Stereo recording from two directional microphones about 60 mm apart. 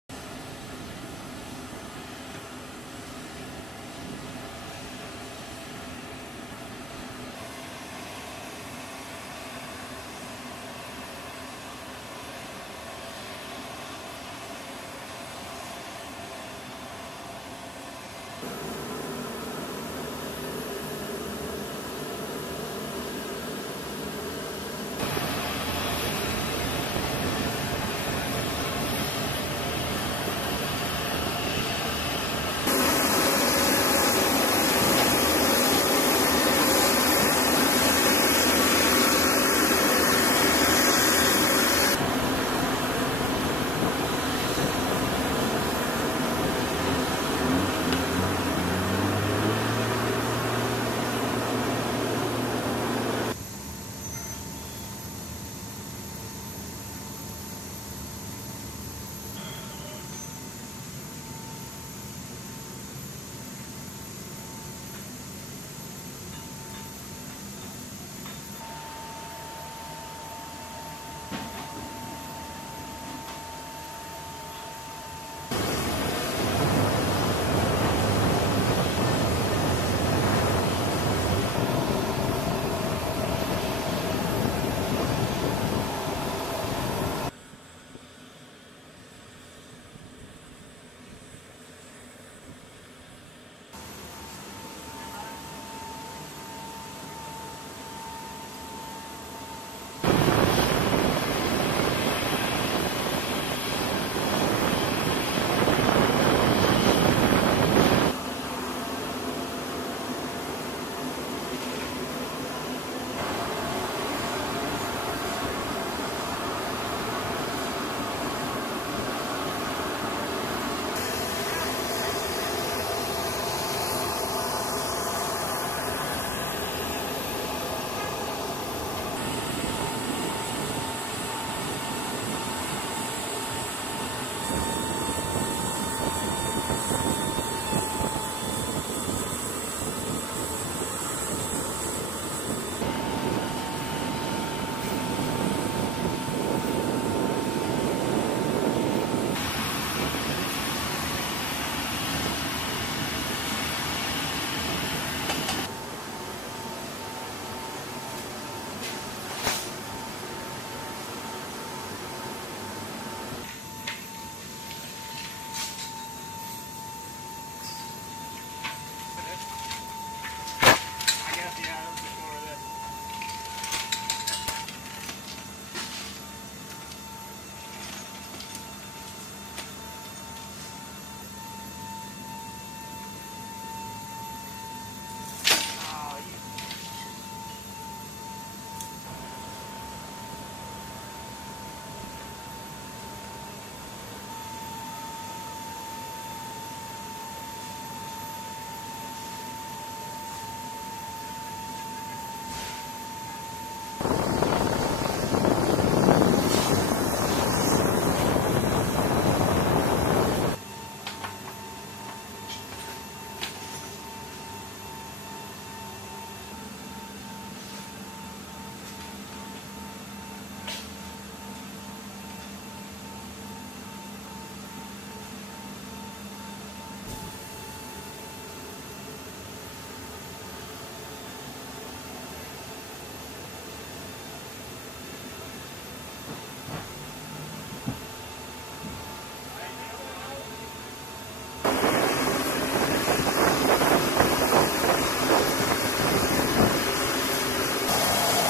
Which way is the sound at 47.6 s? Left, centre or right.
Centre.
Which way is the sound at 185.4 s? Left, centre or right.
Centre.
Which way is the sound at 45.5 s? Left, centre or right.
Centre.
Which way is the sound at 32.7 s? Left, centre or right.
Left.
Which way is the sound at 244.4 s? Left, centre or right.
Left.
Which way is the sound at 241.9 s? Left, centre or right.
Left.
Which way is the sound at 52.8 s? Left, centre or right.
Centre.